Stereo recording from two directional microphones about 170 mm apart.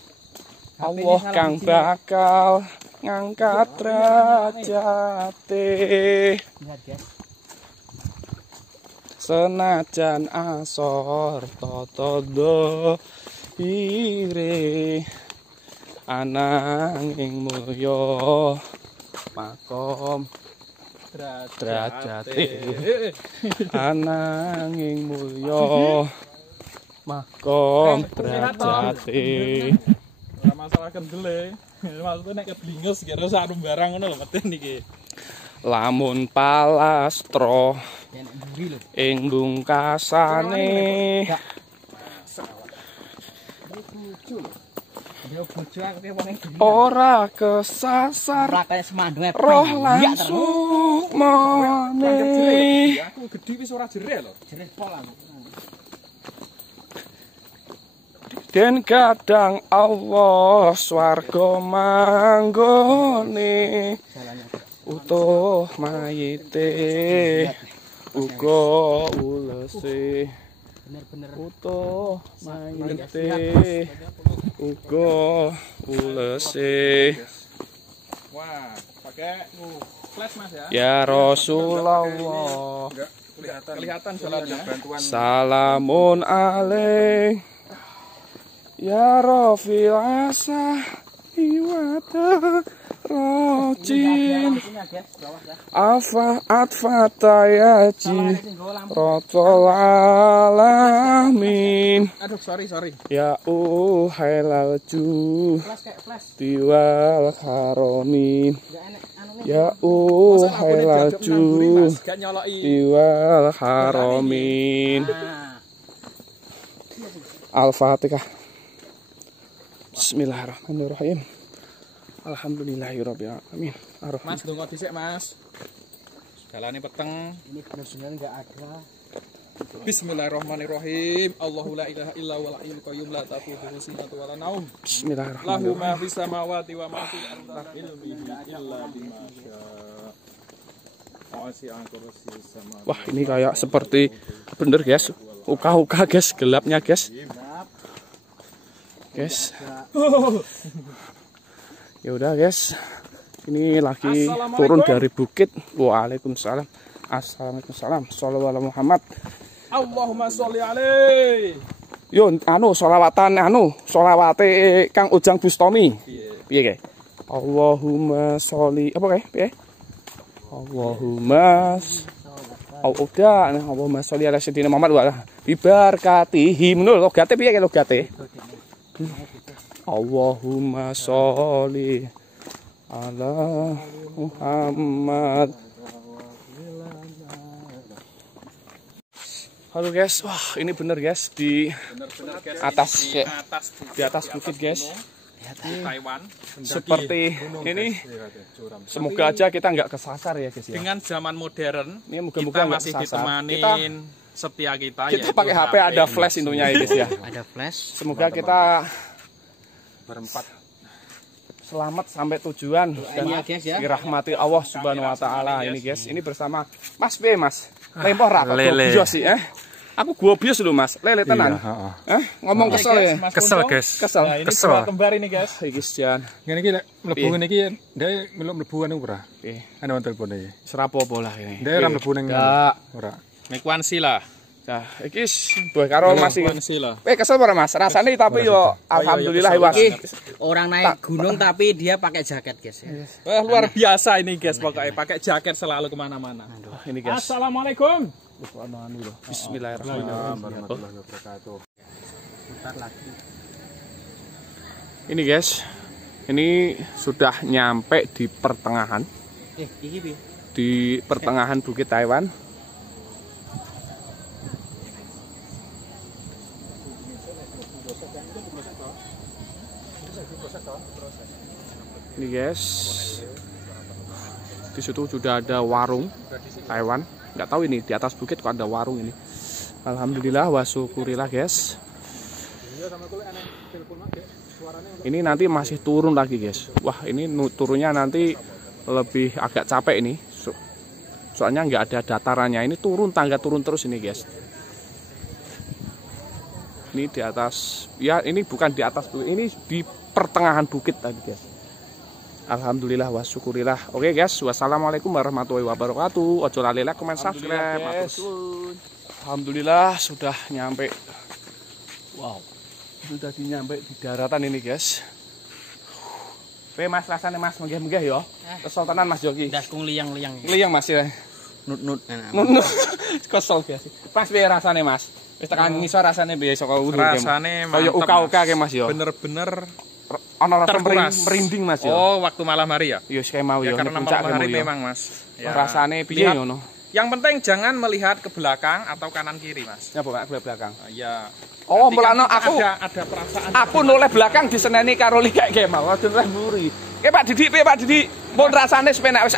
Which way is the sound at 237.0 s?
5° right (ahead or behind).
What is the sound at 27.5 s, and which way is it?
Speech, 5° right (ahead or behind).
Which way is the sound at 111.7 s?
20° left (ahead or behind).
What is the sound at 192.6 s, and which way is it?
Speech, 5° left (ahead or behind).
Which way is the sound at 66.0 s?
10° right (ahead or behind).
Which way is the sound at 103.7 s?
5° right (ahead or behind).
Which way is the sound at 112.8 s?
35° right (ahead or behind).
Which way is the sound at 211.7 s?
30° left (ahead or behind).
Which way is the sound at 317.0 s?
20° left (ahead or behind).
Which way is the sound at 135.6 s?
20° left (ahead or behind).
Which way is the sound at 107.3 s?
35° right (ahead or behind).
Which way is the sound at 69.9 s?
10° right (ahead or behind).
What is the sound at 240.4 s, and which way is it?
A man's voice, 70° left (ahead or behind).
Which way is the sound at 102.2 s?
25° left (ahead or behind).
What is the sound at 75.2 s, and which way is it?
Speech, 35° left (ahead or behind).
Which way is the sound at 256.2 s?
Centre (ahead or behind).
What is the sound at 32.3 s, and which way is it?
Speech, 30° left (ahead or behind).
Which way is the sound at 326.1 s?
30° left (ahead or behind).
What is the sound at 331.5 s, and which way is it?
Speech, 10° left (ahead or behind).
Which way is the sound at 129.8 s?
50° left (ahead or behind).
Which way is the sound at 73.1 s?
Centre (ahead or behind).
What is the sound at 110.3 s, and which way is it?
Speech, 25° left (ahead or behind).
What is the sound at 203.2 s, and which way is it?
Speech, 20° right (ahead or behind).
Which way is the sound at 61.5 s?
Centre (ahead or behind).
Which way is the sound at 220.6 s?
10° left (ahead or behind).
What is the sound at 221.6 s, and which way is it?
Speech, 5° left (ahead or behind).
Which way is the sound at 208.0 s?
15° left (ahead or behind).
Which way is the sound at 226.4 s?
20° right (ahead or behind).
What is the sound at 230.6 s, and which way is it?
Speech, 15° left (ahead or behind).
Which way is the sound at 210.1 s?
15° left (ahead or behind).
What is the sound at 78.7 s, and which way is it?
Speech, 15° left (ahead or behind).